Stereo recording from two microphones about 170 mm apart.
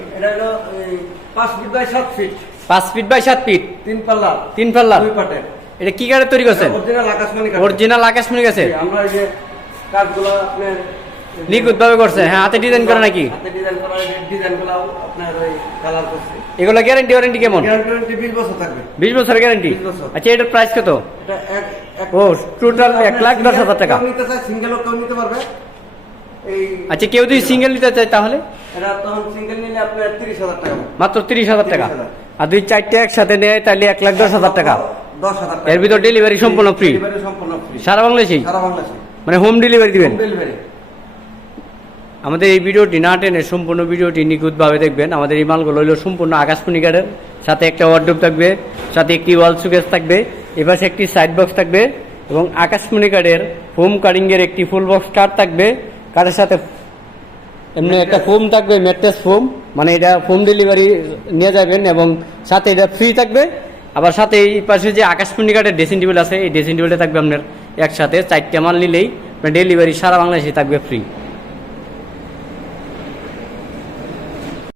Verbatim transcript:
এটা হলো পাঁচ ফিট বাই সাত ফিট। পাঁচ ফিট বাই সাত ফিট, তিন পাল্লা। তিন পাল্লা দুই পাটে। এটা কি কাঠের তৈরি করছেন? অরিজিনাল আকাশমণি কাঠ। অরিজিনাল আকাশমণি গাছের। আমরা এই যে কাঠগুলো আপনার নিখুঁত ভাবে করছে। হ্যাঁ, হাতে ডিজাইন করা নাকি? হাতে ডিজাইন করা, ডিজাইনগুলো আপনার ওই কালার করছে। এগুলো গ্যারান্টি ওয়ারেন্টি কেমন? গ্যারান্টি বিশ বছর থাকবে। বিশ বছরের গ্যারান্টি। আচ্ছা, এটার প্রাইস কত? এটা এক ও টোটাল এক লাখ দশ হাজার টাকা। নিতে চাই সিঙ্গেল কেউ নিতে পারবে। এই আচ্ছা, কেউ যদি সিঙ্গেল নিতে চায় তাহলে এটা তখন সিঙ্গেল নিলে আপনার তিরিশ হাজার টাকা। মাত্র তিরিশ হাজার টাকা। আর দুই চারটে একসাথে নেয় তাহলে এক লাখ দশ হাজার টাকা। দশ হাজার টাকা। এর ভিতর ডেলিভারি সম্পূর্ণ ফ্রি। ডেলিভারি সম্পূর্ণ ফ্রি। সারা বাংলাদেশে? সারা বাংলাদেশে। মানে হোম ডেলিভারি দিবেন? Home delivery. আমাদের এই ভিডিওটি না টেনে সম্পূর্ণ ভিডিওটি নিখুঁতভাবে দেখবেন। আমাদের এই মালগুলো হলো সম্পূর্ণ আকাশমণি কাঠের, সাথে একটা ওয়ার্ডরোব থাকবে, সাথে একটি ওয়াল শোকেস থাকবে, এপাশে একটি সাইড বক্স থাকবে এবং আকাশমণি কাঠের ফোম কাটিং এর একটি ফুল বক্স কাঠ থাকবে। কাঠের সাথে এমনি একটা ফোম থাকবে, ম্যাট্রেস ফোম, মানে এটা ফোম ডেলিভারি নিয়ে যাবেন এবং সাথে এটা ফ্রি থাকবে। আবার সাথে এই পাশে যে আকাশমণি কাঠের ড্রেসিং টেবিল আছে, এই ড্রেসিং টেবিলটা থাকবে আপনার একসাথে চারটে মাল নিলেই ডেলিভারি সারা বাংলাদেশে থাকবে ফ্রি।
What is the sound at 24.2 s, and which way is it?
A man's voice, 30° left (ahead or behind).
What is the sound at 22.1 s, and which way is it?
A man's voice, 15° left (ahead or behind).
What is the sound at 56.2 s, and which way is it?
A man's voice, 15° left (ahead or behind).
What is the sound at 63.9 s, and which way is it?
A man's voice, 5° left (ahead or behind).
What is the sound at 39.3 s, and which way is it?
A man's voice, centre (ahead or behind).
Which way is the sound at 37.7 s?
5° left (ahead or behind).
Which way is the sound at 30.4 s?
25° left (ahead or behind).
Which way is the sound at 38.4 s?
20° left (ahead or behind).